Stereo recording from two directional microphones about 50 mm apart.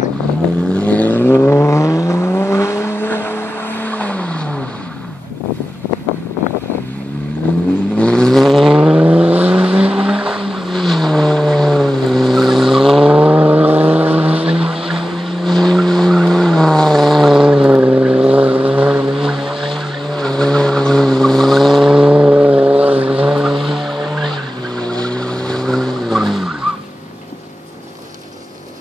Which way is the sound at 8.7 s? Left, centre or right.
Centre.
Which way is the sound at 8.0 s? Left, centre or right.
Centre.